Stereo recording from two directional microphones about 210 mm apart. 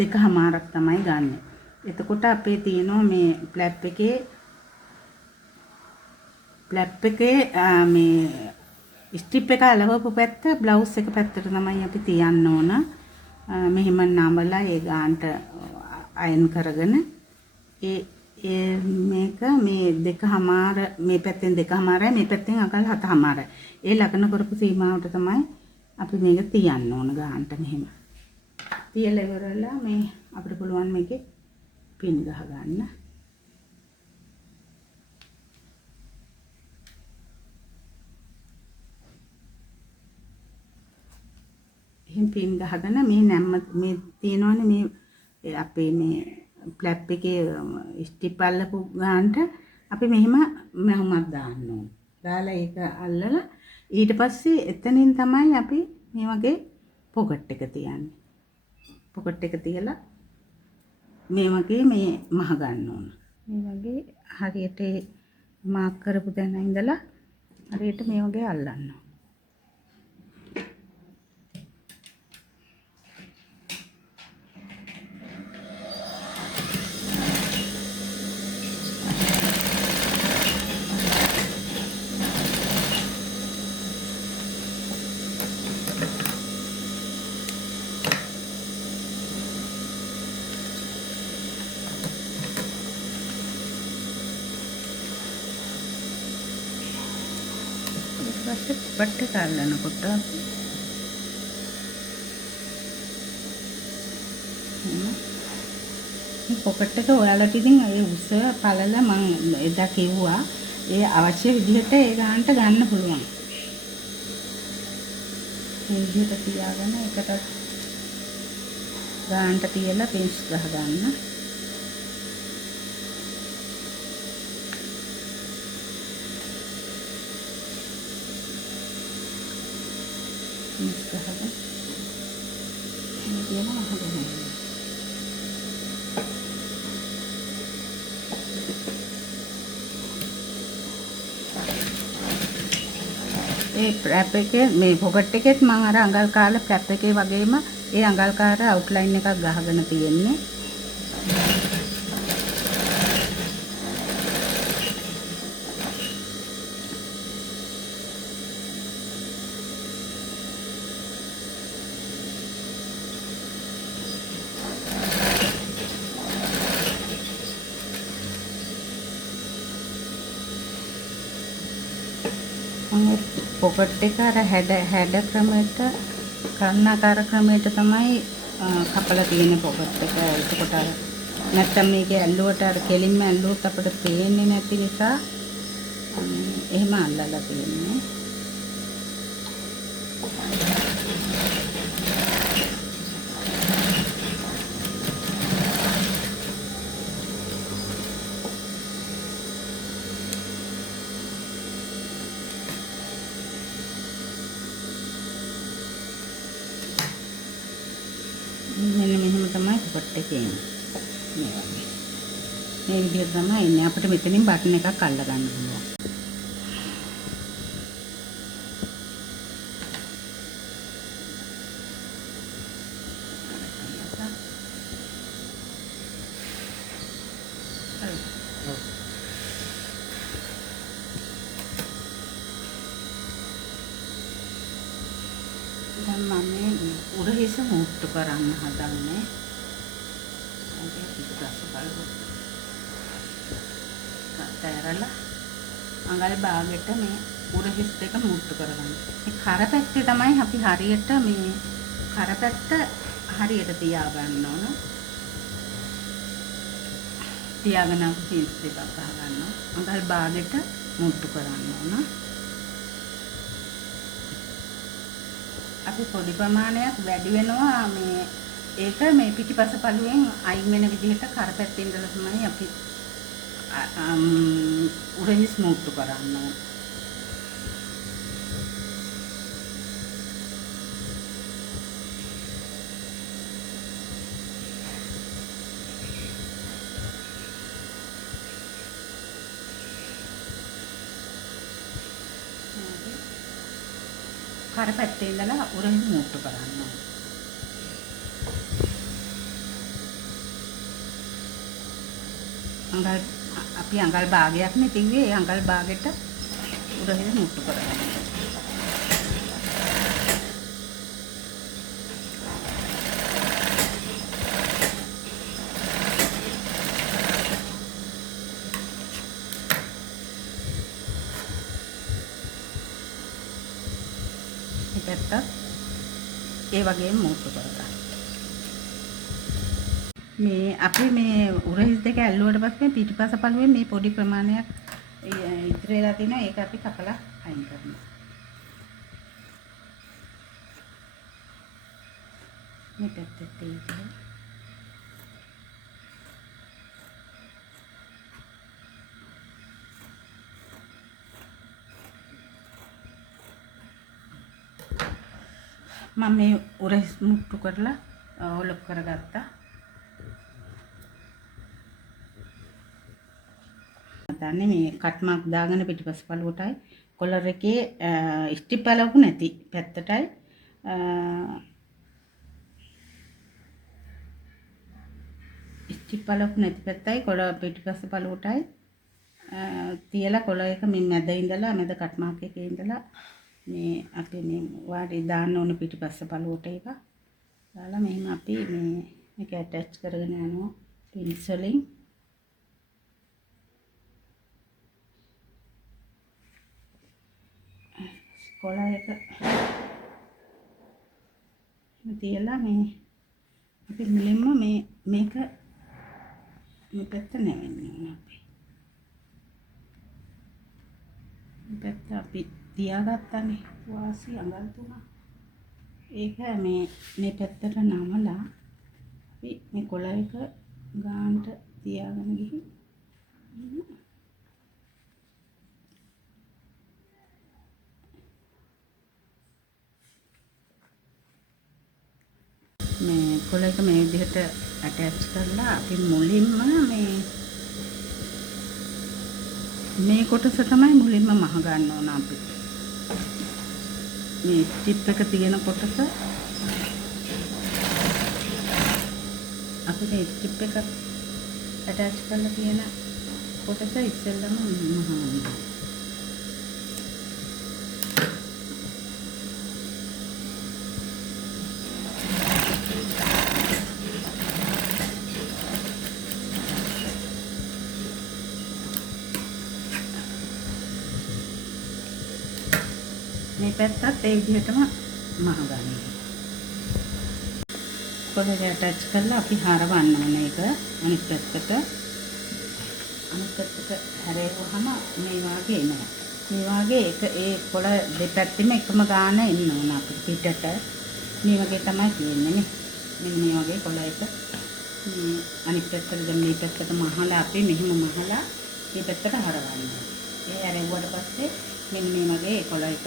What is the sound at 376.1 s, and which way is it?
Speech, 20° right (ahead or behind).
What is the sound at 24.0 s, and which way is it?
A woman's voice, 15° left (ahead or behind).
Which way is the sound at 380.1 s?
25° right (ahead or behind).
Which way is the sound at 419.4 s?
20° right (ahead or behind).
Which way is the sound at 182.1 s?
20° right (ahead or behind).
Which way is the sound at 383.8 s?
25° right (ahead or behind).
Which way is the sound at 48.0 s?
15° left (ahead or behind).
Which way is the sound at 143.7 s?
15° right (ahead or behind).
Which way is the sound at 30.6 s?
20° left (ahead or behind).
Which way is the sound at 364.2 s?
30° right (ahead or behind).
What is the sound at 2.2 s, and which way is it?
Speech, 15° left (ahead or behind).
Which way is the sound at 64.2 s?
Centre (ahead or behind).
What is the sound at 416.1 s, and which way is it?
Speech, 25° right (ahead or behind).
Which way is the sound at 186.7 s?
20° right (ahead or behind).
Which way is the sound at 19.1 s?
15° left (ahead or behind).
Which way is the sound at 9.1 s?
15° left (ahead or behind).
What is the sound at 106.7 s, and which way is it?
Speech, 25° right (ahead or behind).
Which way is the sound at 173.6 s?
20° right (ahead or behind).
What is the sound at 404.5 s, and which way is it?
Speech, 35° right (ahead or behind).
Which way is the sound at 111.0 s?
30° right (ahead or behind).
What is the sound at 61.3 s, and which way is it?
Speech, 20° left (ahead or behind).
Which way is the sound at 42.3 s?
15° left (ahead or behind).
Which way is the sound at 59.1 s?
15° left (ahead or behind).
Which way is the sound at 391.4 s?
25° right (ahead or behind).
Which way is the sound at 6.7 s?
15° left (ahead or behind).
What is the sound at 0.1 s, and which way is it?
Speech, 15° left (ahead or behind).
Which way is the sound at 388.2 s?
25° right (ahead or behind).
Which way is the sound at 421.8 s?
30° right (ahead or behind).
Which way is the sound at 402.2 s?
25° right (ahead or behind).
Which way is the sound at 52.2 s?
20° left (ahead or behind).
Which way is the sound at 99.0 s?
Centre (ahead or behind).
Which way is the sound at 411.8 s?
25° right (ahead or behind).